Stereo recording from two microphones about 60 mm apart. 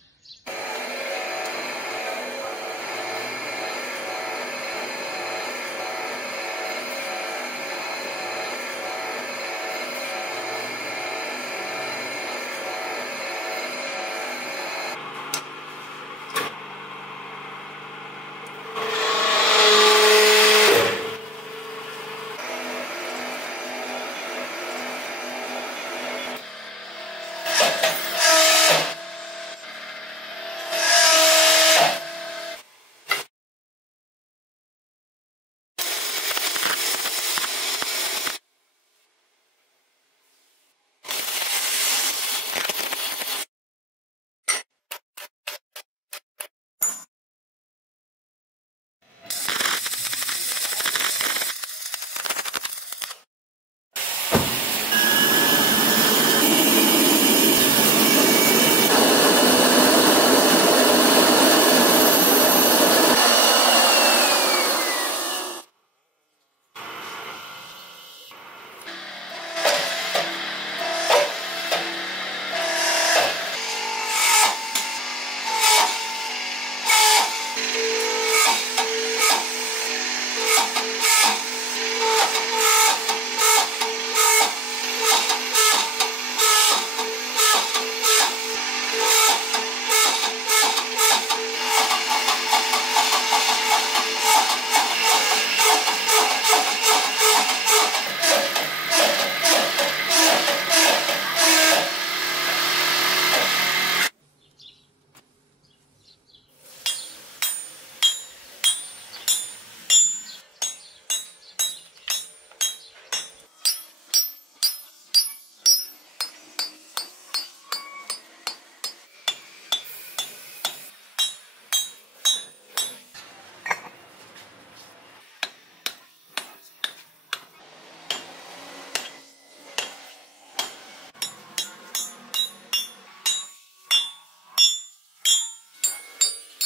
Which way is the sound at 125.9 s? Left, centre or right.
Centre.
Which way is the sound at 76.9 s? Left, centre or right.
Centre.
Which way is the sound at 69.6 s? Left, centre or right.
Centre.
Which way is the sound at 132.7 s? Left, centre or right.
Centre.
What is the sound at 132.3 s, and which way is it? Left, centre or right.
Glass, centre.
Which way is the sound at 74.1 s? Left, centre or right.
Centre.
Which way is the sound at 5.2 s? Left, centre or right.
Centre.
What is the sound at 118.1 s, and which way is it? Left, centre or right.
Hammer, centre.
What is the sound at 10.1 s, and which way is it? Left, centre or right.
Music, centre.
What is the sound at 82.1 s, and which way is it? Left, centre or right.
Wood, centre.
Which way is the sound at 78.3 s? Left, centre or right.
Centre.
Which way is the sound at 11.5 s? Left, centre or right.
Centre.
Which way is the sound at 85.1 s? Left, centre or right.
Centre.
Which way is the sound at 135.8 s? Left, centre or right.
Centre.